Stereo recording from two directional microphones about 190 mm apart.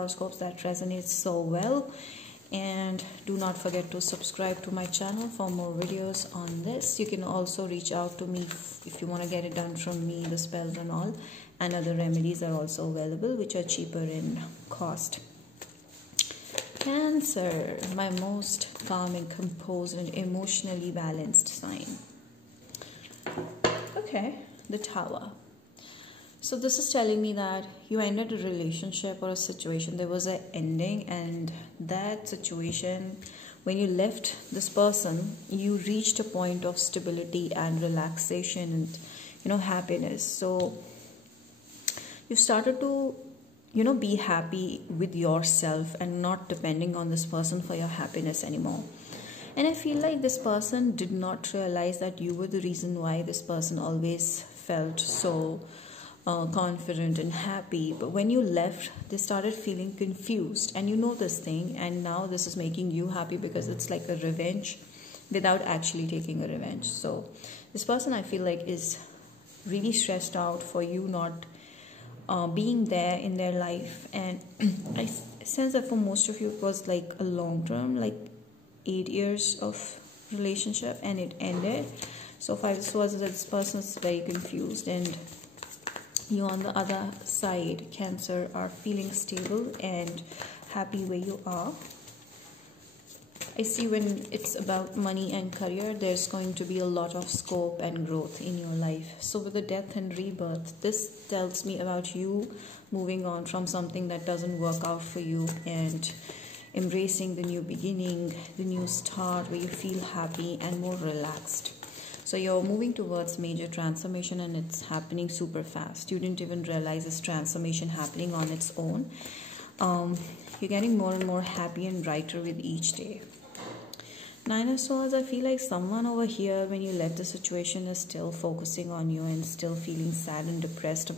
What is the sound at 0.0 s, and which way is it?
Speech, 30° left (ahead or behind).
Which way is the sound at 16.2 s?
35° left (ahead or behind).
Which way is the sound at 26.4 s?
25° left (ahead or behind).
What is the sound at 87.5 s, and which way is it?
A woman's voice, 35° left (ahead or behind).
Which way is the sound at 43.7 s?
40° left (ahead or behind).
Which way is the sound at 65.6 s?
35° left (ahead or behind).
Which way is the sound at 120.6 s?
40° left (ahead or behind).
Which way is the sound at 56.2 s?
40° left (ahead or behind).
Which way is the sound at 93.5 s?
35° left (ahead or behind).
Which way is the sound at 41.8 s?
40° left (ahead or behind).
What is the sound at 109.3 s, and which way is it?
A woman's voice, 30° left (ahead or behind).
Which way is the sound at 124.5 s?
35° left (ahead or behind).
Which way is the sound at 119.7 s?
35° left (ahead or behind).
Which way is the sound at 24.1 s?
40° left (ahead or behind).